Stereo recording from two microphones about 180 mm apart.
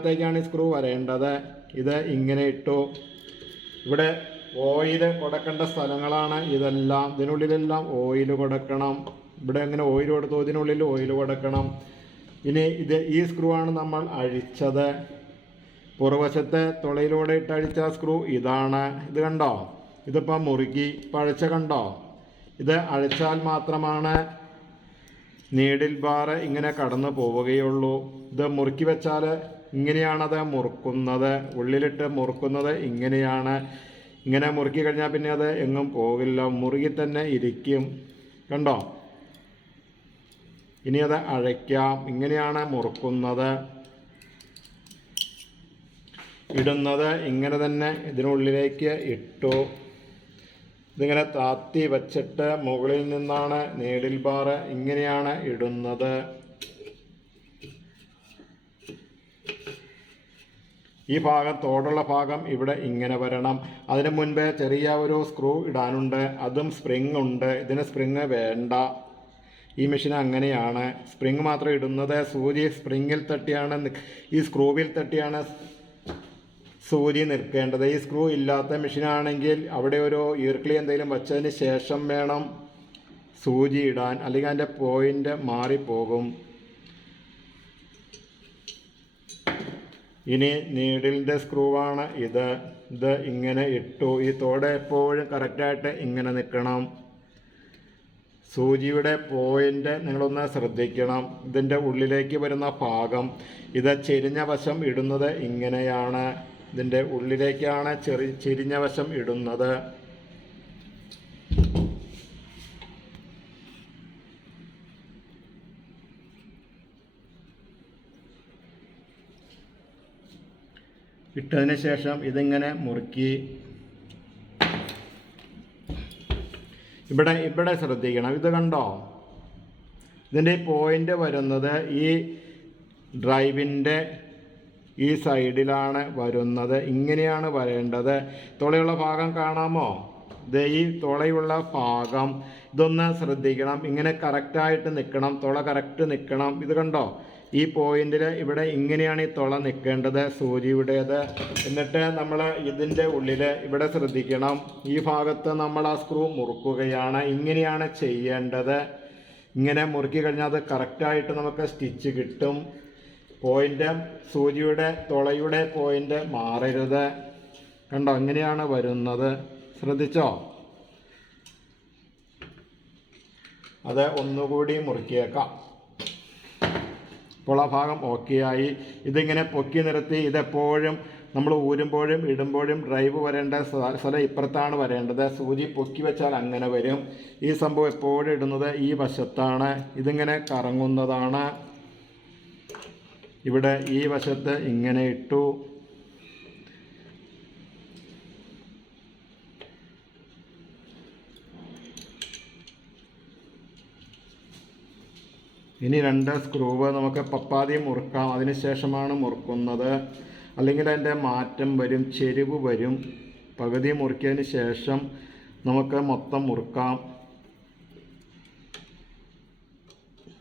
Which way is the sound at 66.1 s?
10° left (ahead or behind).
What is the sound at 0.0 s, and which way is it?
A man's voice, 10° right (ahead or behind).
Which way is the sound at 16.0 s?
5° right (ahead or behind).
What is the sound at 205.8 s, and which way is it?
Speech, 5° left (ahead or behind).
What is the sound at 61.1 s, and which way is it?
A man's voice, centre (ahead or behind).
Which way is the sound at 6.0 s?
5° right (ahead or behind).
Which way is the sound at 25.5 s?
Centre (ahead or behind).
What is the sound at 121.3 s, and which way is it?
A man's voice, centre (ahead or behind).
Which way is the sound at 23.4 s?
10° left (ahead or behind).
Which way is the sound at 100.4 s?
5° left (ahead or behind).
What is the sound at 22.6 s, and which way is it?
A man's voice, centre (ahead or behind).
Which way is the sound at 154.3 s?
5° right (ahead or behind).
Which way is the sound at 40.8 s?
5° left (ahead or behind).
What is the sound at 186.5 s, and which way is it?
Speech, 5° left (ahead or behind).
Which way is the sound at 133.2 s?
5° left (ahead or behind).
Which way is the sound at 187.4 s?
15° right (ahead or behind).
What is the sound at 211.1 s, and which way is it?
Speech, centre (ahead or behind).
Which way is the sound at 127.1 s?
Centre (ahead or behind).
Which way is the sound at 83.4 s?
Centre (ahead or behind).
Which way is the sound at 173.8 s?
10° left (ahead or behind).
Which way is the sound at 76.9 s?
5° left (ahead or behind).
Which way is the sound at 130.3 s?
10° left (ahead or behind).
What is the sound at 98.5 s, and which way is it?
Speech, 15° left (ahead or behind).